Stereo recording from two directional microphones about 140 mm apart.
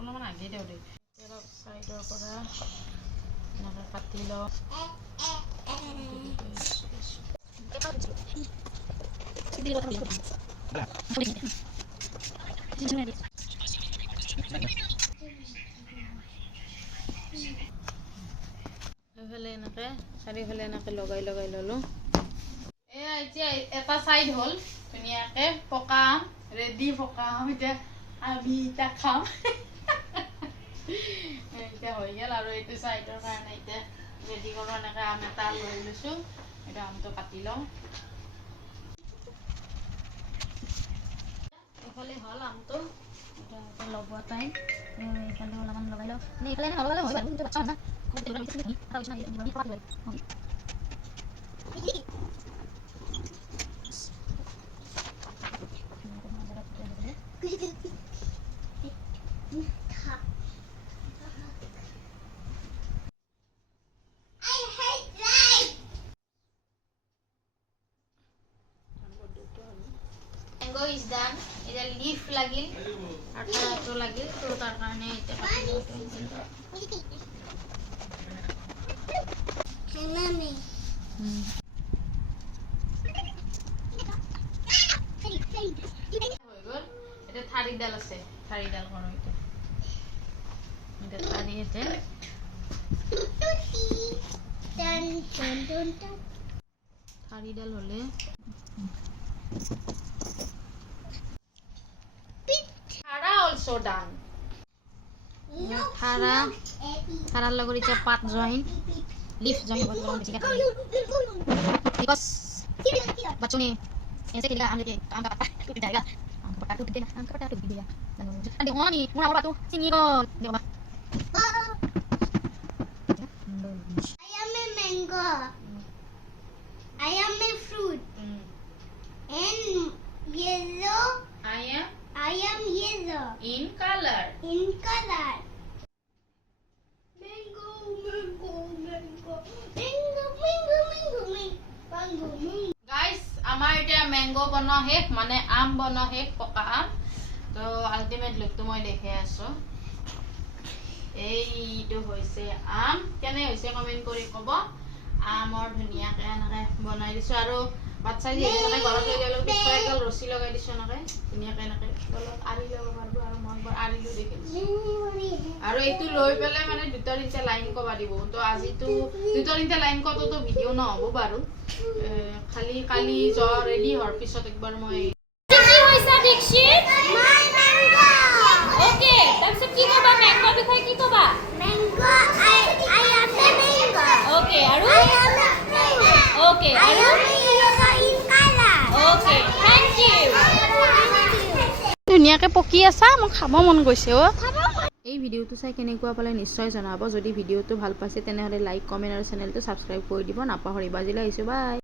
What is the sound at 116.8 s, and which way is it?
A woman's voice, 10° right (ahead or behind).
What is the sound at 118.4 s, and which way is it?
A woman's voice, 25° right (ahead or behind).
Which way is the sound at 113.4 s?
25° right (ahead or behind).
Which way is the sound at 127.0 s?
15° left (ahead or behind).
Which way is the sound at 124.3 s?
15° left (ahead or behind).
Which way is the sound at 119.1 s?
15° right (ahead or behind).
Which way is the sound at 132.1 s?
10° left (ahead or behind).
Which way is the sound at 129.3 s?
15° left (ahead or behind).